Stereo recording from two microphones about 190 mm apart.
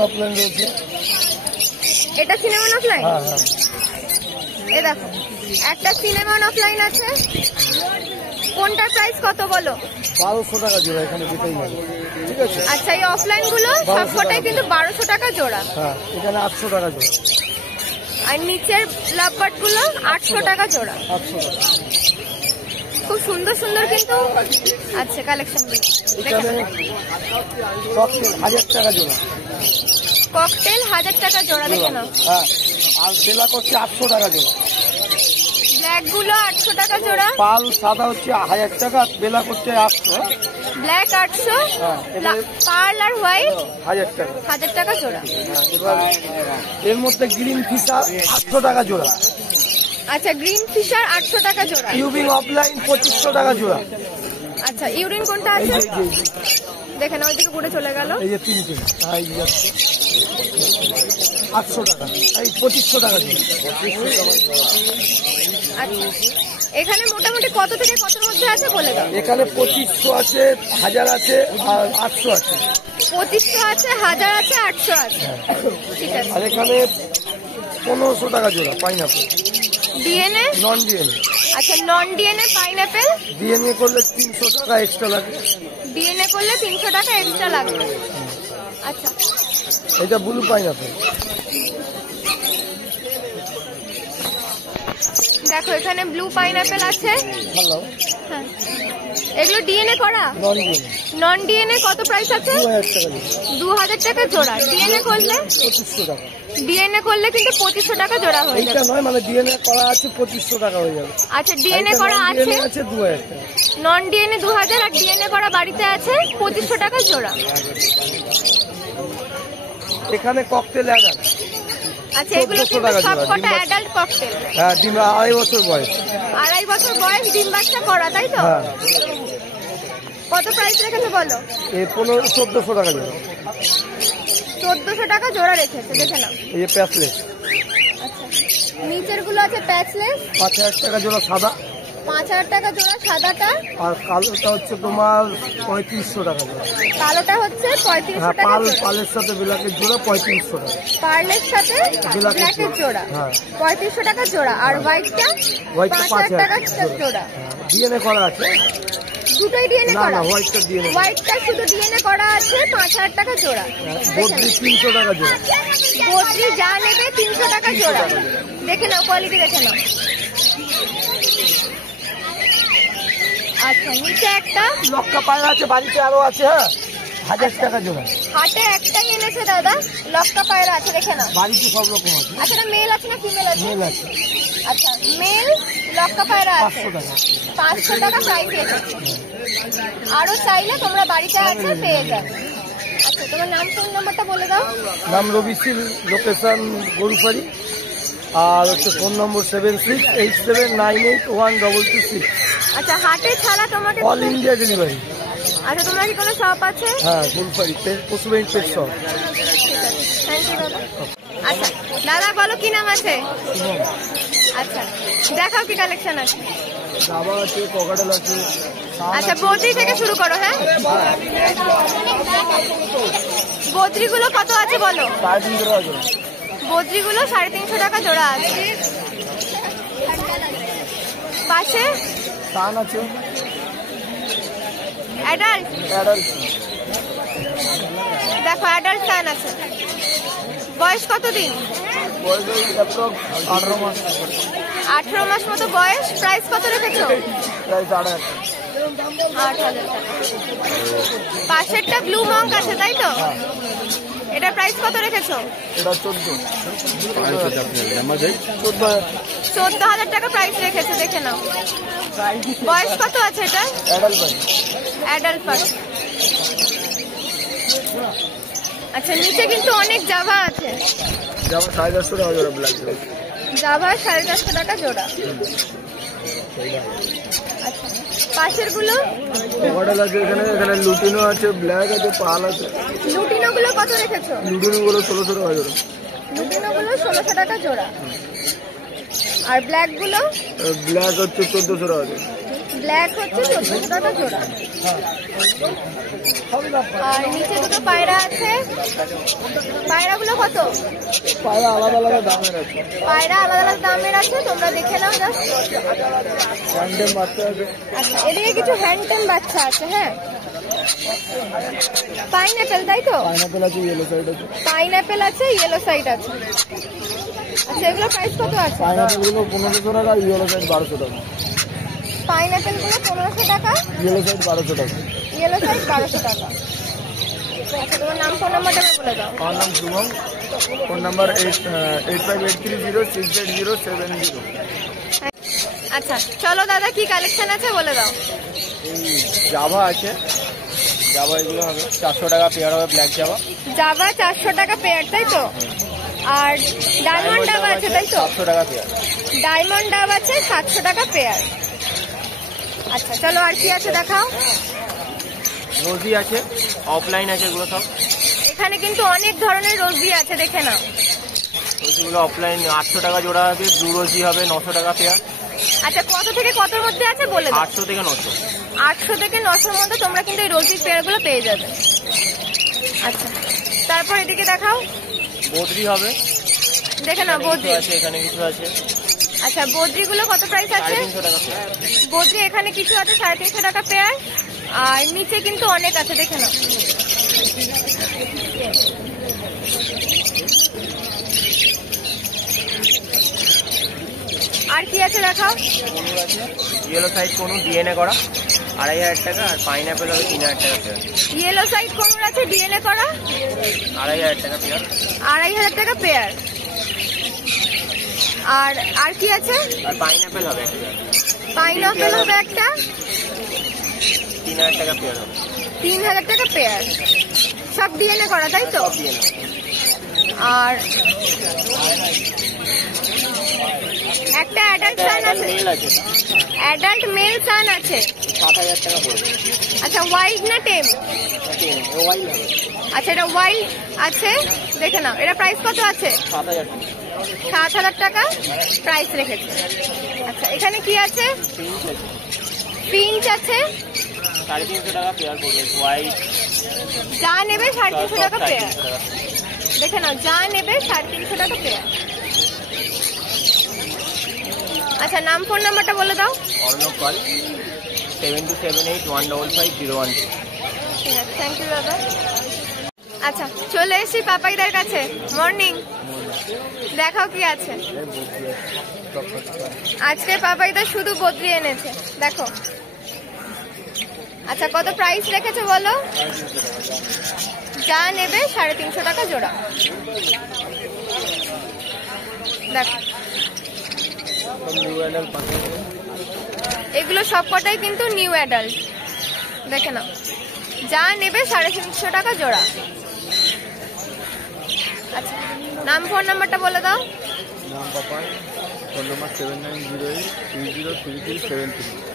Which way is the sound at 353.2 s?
15° right (ahead or behind).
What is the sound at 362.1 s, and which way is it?
Speech, 10° left (ahead or behind).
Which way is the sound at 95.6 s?
Centre (ahead or behind).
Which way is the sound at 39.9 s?
15° right (ahead or behind).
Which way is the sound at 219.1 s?
5° right (ahead or behind).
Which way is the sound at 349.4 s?
10° right (ahead or behind).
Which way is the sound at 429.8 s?
Centre (ahead or behind).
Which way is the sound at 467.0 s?
5° left (ahead or behind).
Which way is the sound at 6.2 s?
15° right (ahead or behind).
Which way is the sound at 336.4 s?
Centre (ahead or behind).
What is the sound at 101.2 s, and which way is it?
Speech, 5° left (ahead or behind).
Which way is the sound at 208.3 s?
10° right (ahead or behind).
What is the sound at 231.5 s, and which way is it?
Speech, 10° left (ahead or behind).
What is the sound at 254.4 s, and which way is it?
Speech, centre (ahead or behind).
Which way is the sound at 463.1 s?
Centre (ahead or behind).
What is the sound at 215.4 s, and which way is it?
Speech, centre (ahead or behind).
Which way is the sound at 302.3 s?
35° left (ahead or behind).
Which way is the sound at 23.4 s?
10° right (ahead or behind).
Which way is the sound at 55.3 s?
15° left (ahead or behind).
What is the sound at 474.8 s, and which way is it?
Speech, centre (ahead or behind).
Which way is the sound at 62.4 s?
15° left (ahead or behind).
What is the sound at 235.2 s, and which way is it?
Speech, centre (ahead or behind).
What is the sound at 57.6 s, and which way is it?
Speech, 10° left (ahead or behind).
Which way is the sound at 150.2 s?
50° left (ahead or behind).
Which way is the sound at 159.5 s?
15° right (ahead or behind).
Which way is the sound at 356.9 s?
5° left (ahead or behind).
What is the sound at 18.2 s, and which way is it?
Speech, 10° right (ahead or behind).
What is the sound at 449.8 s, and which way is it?
Speech, 15° left (ahead or behind).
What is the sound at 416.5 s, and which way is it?
Speech, 15° right (ahead or behind).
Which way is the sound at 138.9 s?
20° right (ahead or behind).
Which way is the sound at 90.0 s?
20° left (ahead or behind).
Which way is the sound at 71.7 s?
Centre (ahead or behind).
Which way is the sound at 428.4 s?
15° left (ahead or behind).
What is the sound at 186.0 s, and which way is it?
Speech, 20° right (ahead or behind).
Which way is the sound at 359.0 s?
10° right (ahead or behind).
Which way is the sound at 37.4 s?
5° right (ahead or behind).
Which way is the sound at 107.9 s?
Centre (ahead or behind).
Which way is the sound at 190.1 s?
15° right (ahead or behind).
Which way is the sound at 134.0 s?
50° left (ahead or behind).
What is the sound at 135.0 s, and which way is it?
Speech, 15° right (ahead or behind).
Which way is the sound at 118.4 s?
20° right (ahead or behind).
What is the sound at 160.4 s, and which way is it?
Speech, 60° left (ahead or behind).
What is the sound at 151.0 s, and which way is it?
A woman's voice, 15° right (ahead or behind).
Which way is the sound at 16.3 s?
10° left (ahead or behind).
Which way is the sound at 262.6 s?
Centre (ahead or behind).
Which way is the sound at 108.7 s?
15° left (ahead or behind).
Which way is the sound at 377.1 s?
5° right (ahead or behind).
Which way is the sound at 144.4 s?
15° left (ahead or behind).